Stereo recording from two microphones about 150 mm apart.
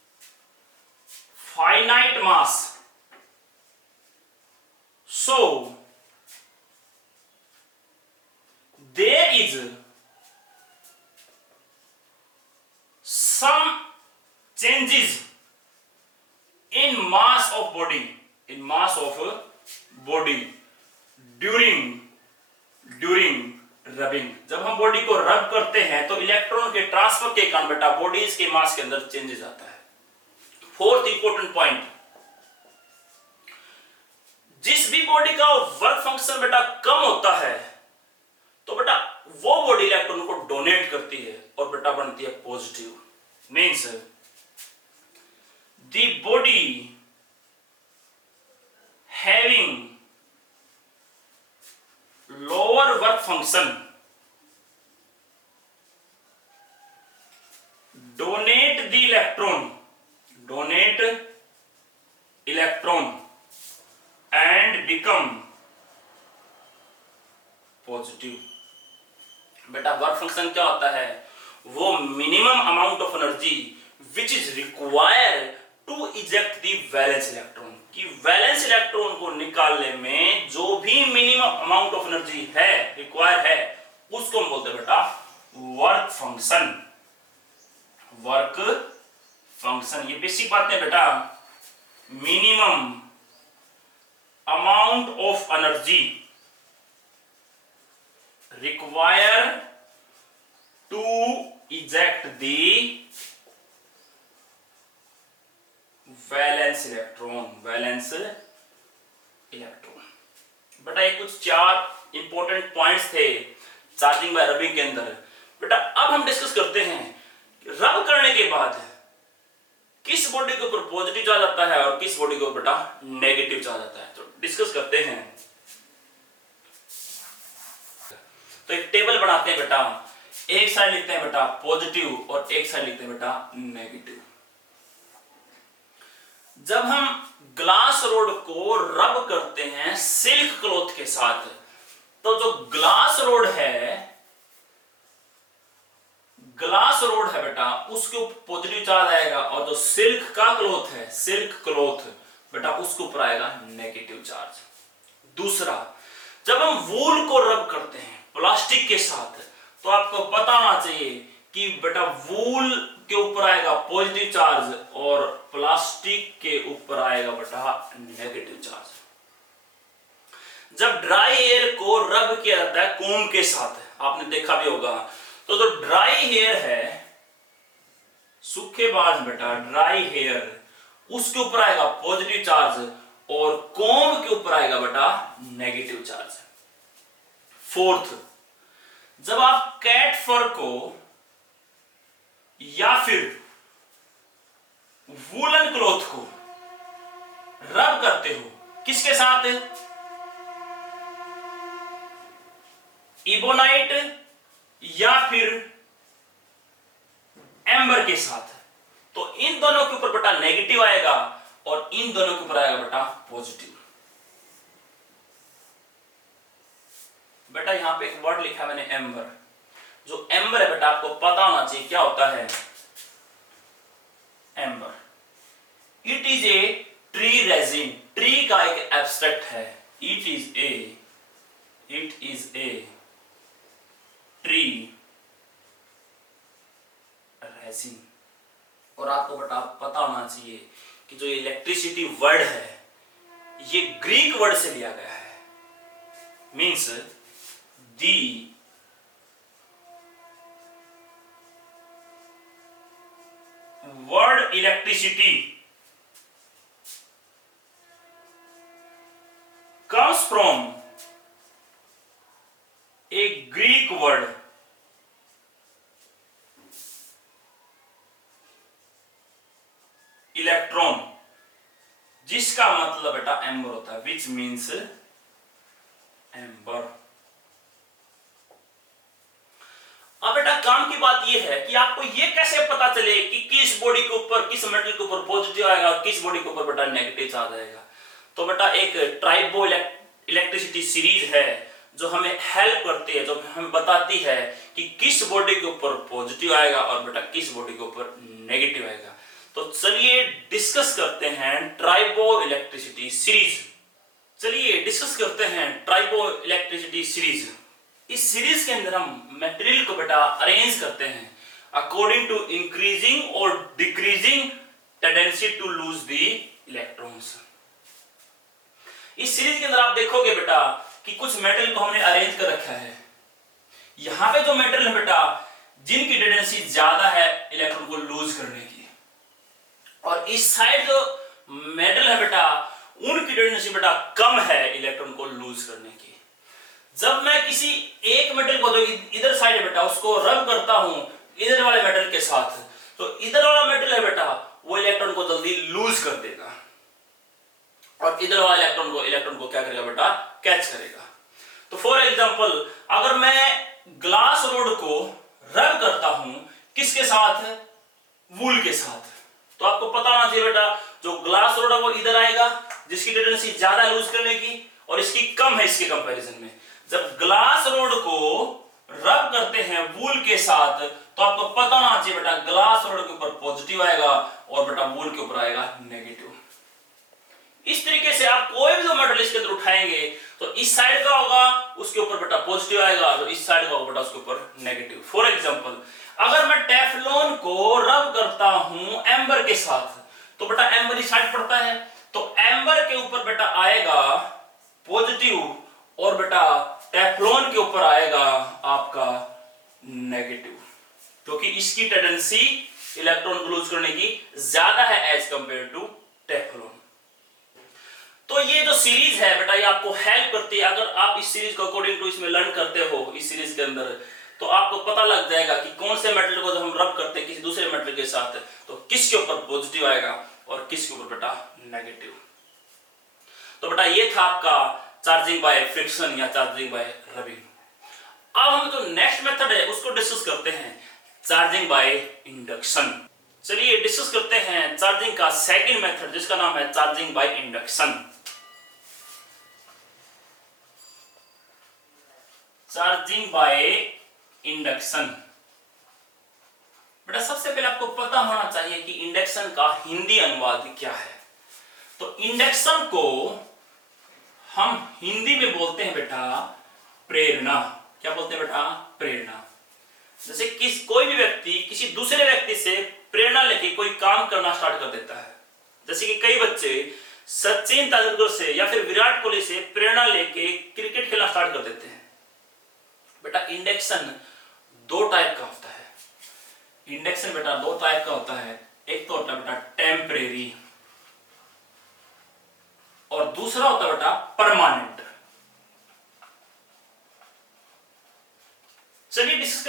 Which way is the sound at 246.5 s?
5° left (ahead or behind).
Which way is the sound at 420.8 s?
10° left (ahead or behind).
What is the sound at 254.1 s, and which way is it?
Speech, 5° left (ahead or behind).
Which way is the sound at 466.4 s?
5° left (ahead or behind).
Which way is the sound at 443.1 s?
10° left (ahead or behind).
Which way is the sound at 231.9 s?
5° left (ahead or behind).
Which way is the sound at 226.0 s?
5° left (ahead or behind).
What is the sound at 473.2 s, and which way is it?
A man's voice, 5° left (ahead or behind).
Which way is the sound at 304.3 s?
5° left (ahead or behind).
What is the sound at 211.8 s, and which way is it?
A man's voice, 5° left (ahead or behind).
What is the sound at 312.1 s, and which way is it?
Speech, 20° left (ahead or behind).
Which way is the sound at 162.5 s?
5° left (ahead or behind).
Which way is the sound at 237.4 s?
10° left (ahead or behind).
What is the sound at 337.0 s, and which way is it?
A man's voice, 5° left (ahead or behind).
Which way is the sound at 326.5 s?
15° left (ahead or behind).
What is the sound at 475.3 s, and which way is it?
Speech, 15° left (ahead or behind).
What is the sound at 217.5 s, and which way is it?
A man's voice, 10° left (ahead or behind).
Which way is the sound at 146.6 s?
5° left (ahead or behind).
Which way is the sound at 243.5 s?
5° left (ahead or behind).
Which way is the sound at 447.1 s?
5° left (ahead or behind).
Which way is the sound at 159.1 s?
20° left (ahead or behind).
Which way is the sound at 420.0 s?
10° left (ahead or behind).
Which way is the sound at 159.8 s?
5° left (ahead or behind).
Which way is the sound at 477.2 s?
10° left (ahead or behind).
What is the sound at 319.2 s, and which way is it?
Speech, 10° left (ahead or behind).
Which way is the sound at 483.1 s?
5° left (ahead or behind).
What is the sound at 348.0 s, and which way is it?
A man's voice, 10° left (ahead or behind).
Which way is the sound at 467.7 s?
5° left (ahead or behind).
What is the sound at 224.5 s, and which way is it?
A man's voice, 10° left (ahead or behind).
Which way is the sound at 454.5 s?
5° left (ahead or behind).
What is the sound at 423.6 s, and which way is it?
A man's voice, 5° left (ahead or behind).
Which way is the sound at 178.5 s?
10° left (ahead or behind).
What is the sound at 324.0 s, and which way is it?
Speech, 10° left (ahead or behind).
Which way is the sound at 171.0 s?
5° left (ahead or behind).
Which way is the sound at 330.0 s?
10° left (ahead or behind).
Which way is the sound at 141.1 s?
5° left (ahead or behind).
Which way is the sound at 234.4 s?
10° left (ahead or behind).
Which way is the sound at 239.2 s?
10° left (ahead or behind).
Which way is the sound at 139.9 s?
5° left (ahead or behind).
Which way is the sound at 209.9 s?
15° left (ahead or behind).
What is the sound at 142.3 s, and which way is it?
Speech, 20° left (ahead or behind).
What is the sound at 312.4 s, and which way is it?
Speech, 5° left (ahead or behind).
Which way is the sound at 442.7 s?
10° left (ahead or behind).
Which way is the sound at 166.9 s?
10° left (ahead or behind).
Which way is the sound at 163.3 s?
5° left (ahead or behind).